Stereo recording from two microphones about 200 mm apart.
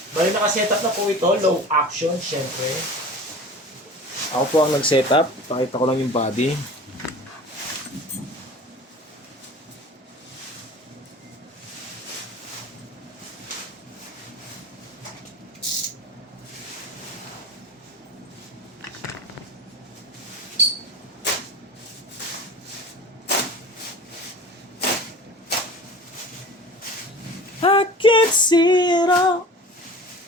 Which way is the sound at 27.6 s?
25° left (ahead or behind).